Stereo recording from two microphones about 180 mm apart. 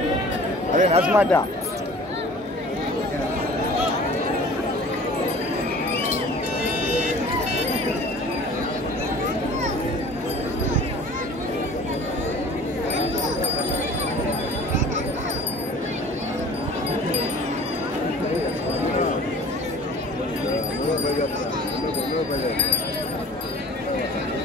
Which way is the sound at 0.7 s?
35° right (ahead or behind).